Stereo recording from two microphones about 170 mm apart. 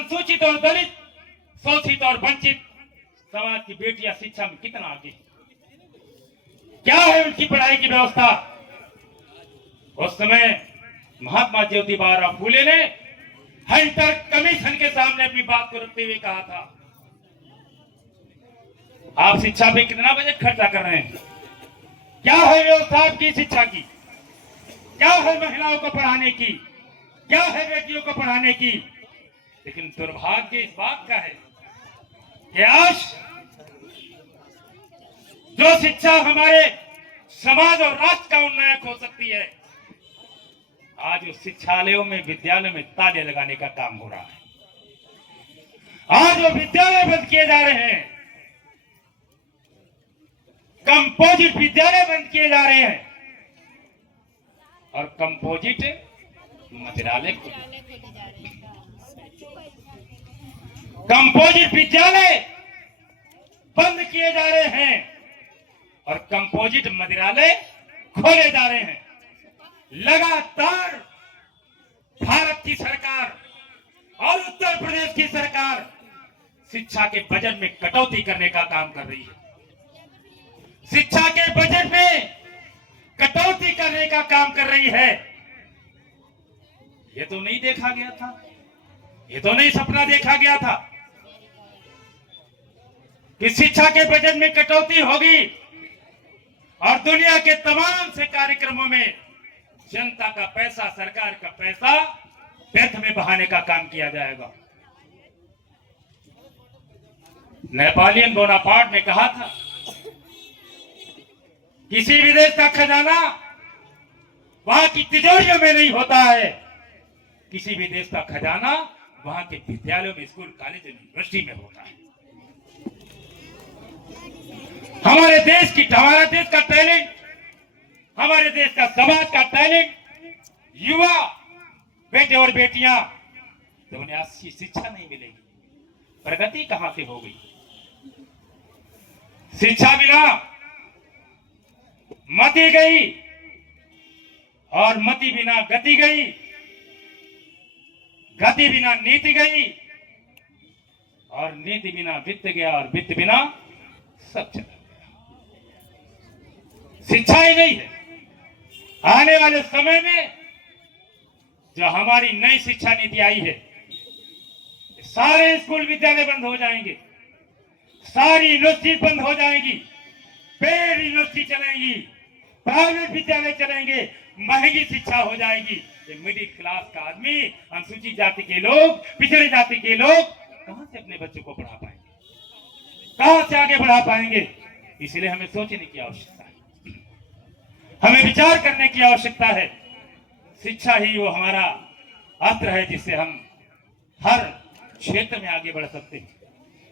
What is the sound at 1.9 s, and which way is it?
Speech, 30° right (ahead or behind).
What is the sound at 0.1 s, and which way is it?
Speech, 35° right (ahead or behind).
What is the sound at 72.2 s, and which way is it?
A man's voice, 15° right (ahead or behind).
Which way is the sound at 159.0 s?
15° right (ahead or behind).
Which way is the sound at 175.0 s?
10° right (ahead or behind).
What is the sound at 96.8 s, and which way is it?
A man's voice, 15° right (ahead or behind).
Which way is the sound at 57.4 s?
40° right (ahead or behind).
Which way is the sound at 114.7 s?
15° right (ahead or behind).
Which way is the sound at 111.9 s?
15° right (ahead or behind).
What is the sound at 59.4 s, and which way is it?
Music, 40° right (ahead or behind).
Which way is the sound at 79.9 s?
45° right (ahead or behind).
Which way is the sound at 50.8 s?
25° right (ahead or behind).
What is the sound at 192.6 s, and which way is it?
A man's voice, 10° right (ahead or behind).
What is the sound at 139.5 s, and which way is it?
A man's voice, 20° right (ahead or behind).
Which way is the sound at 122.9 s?
45° left (ahead or behind).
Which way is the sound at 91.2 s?
45° right (ahead or behind).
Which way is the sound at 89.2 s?
15° right (ahead or behind).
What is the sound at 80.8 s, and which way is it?
A man's voice, 15° right (ahead or behind).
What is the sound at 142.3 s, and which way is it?
A man's voice, 15° right (ahead or behind).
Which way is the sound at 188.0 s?
15° right (ahead or behind).